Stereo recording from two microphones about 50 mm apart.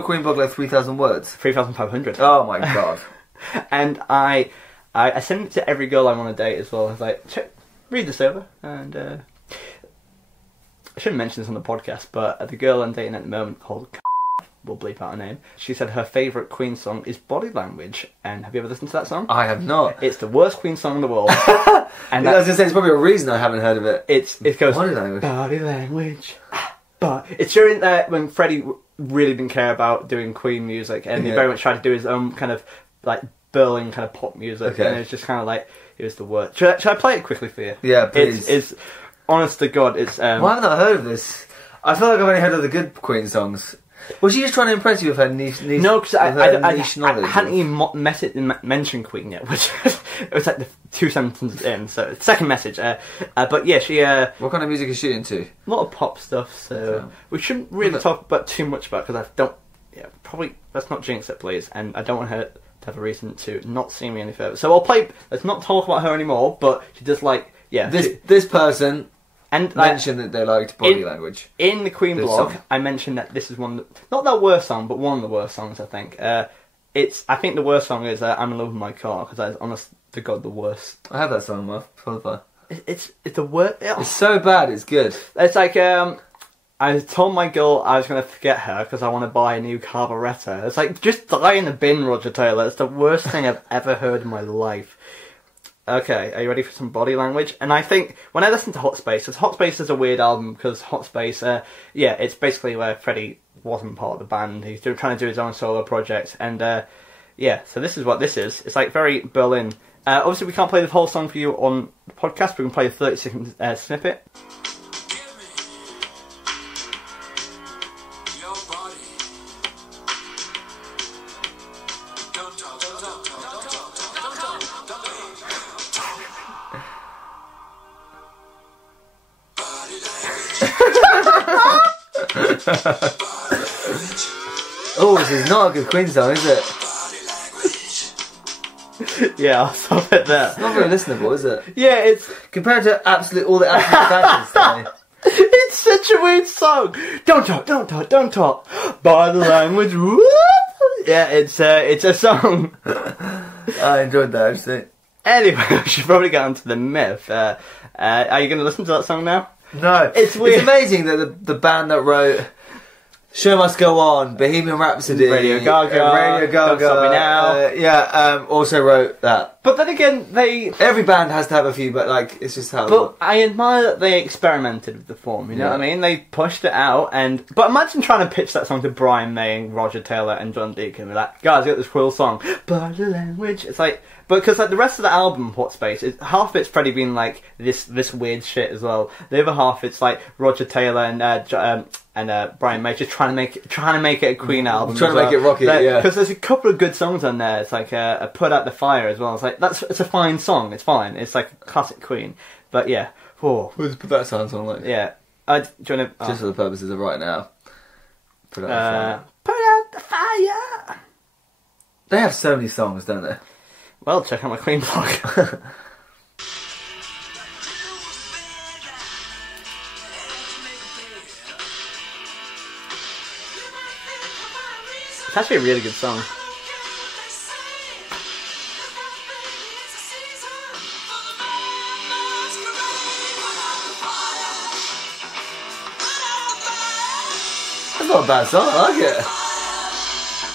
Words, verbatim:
Queen book like three thousand words? three thousand five hundred. Oh my god. And I, I I send it to every girl I'm on a date as well. I was like, check, read this over. And uh, I shouldn't mention this on the podcast, but the girl I'm dating at the moment called we'll bleep out her name. She said her favourite Queen song is Body Language. And have you ever listened to that song? I have not. It's the worst Queen song in the world. And I was going to say, it's probably a reason I haven't heard of it. It's it goes Body Language. Body Language. But it's during that when Freddie really didn't care about doing Queen music, and yeah. he very much tried to do his own kind of like Berlin kind of pop music. Okay. And it's just kind of like it was the worst. Should I, should I play it quickly for you? Yeah, please. It's, it's honest to God. It's. Um, well, I've not heard of this. I feel like I've only heard of the good Queen songs. Was she just trying to impress you with her niche, niche no, because I, I, niche I, I, I hadn't even met it and mentioned Queen yet, which it was like the two sentences in, so second message. Uh, uh, but yeah, she... Uh, what kind of music is she into? A lot of pop stuff, so okay. we shouldn't really talk about too much about because I don't... Yeah, probably... Let's not jinx it, please, and I don't want her to have a reason to not see me any further. So I'll play... Let's not talk about her anymore, but she does like... Yeah, this she, this person... And mentioned uh, that they liked Body in, Language. In the Queen this blog, song. I mentioned that this is one, of the, not that worst song, but one of the worst songs. I think uh, it's. I think the worst song is uh, "I'm in Love with My Car" because that's honest to God the worst. I have that song on my Spotify. It's it's, it's the worst. Oh. It's so bad. It's good. It's like um, I told my girl I was going to forget her because I want to buy a new carburettor. It's like just die in the bin, Roger Taylor. It's the worst thing I've ever heard in my life. Okay, are you ready for some Body Language? And I think, when I listen to Hot Space, because Hot Space is a weird album, because Hot Space, uh, yeah, it's basically where Freddie wasn't part of the band, he's trying to do his own solo project, and uh, yeah, so this is what this is. It's like very Berlin. Uh, obviously we can't play the whole song for you on the podcast, but we can play a thirty second uh, snippet. Oh, this is not a good Queen song, is it? Yeah, I'll stop it there. It's not very listenable, is it? Yeah, it's... Compared to absolute, all the absolute fans. It's such a weird song. Don't talk, don't talk, don't talk. Body Language, what? Yeah, it's, uh, it's a song. I enjoyed that, actually. Anyway, we should probably get on to the myth. Uh, uh, are you going to listen to that song now? No. It's weird. It's amazing that the, the band that wrote Show Must Go On, Bohemian Rhapsody, Radio Gaga, uh, Radio Gaga, Don't Stop Me Now. Uh, yeah, um, also wrote that. But then again, they... Every band has to have a few, but like, it's just how... But I admire that they experimented with the form, you know yeah. what I mean? They pushed it out, and... But imagine trying to pitch that song to Brian May and Roger Taylor and John Deacon. We're like, guys, you got this cool song. Body Language. It's like... But because like the rest of the album, Hot Space, is, half of it's Freddie being like this this weird shit as well. The other half, it's like Roger Taylor and uh, um, and uh, Brian May just trying to make trying to make it a Queen album. Trying to well. make it rocky, like, yeah. Because there's a couple of good songs on there. It's like uh, Put Out the Fire as well. It's like that's it's a fine song. It's fine. It's like a classic Queen. But yeah, oh, what does that sound song like? Yeah, uh, do you want to, oh. Just for the purposes of right now. Put out uh, the fire. Put out the fire. They have so many songs, don't they? Well, check out my Queen blog. It's actually a really good song. That's not a bad song, I like it.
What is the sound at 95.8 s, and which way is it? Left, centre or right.
Speech, right.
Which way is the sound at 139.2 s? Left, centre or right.
Right.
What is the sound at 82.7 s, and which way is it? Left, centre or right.
Speech, right.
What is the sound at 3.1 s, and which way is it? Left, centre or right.
Speech, right.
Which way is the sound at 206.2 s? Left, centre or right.
Centre.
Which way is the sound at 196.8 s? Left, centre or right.
Right.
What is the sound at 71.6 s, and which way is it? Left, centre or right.
Speech, right.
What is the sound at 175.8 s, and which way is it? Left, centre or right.
Speech, right.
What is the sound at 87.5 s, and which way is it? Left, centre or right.
Speech, right.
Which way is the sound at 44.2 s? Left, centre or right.
Left.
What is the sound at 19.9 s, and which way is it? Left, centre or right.
Speech, right.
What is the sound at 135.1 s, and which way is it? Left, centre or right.
Speech, right.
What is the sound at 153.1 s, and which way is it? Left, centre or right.
Gasp, left.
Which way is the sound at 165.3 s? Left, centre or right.
Centre.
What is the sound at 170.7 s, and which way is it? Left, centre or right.
Speech, centre.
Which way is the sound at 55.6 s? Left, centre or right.
Right.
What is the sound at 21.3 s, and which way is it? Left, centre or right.
Speech, left.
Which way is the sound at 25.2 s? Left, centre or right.
Right.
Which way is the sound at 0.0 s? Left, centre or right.
Left.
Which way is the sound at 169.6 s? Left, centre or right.
Right.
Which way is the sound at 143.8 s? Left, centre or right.
Right.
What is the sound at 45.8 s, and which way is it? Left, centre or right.
Speech, right.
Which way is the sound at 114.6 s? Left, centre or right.
Centre.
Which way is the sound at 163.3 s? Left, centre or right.
Centre.